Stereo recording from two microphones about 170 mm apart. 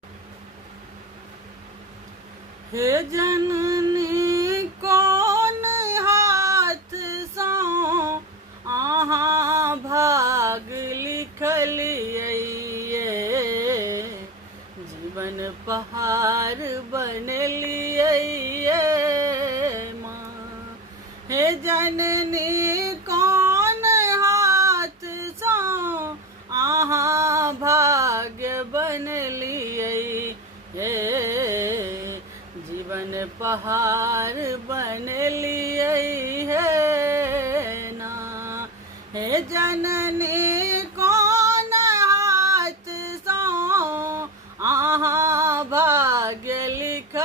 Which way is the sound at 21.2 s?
20° right (ahead or behind).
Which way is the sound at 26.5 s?
20° right (ahead or behind).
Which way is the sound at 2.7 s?
20° right (ahead or behind).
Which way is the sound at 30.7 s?
15° right (ahead or behind).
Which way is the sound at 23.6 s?
15° right (ahead or behind).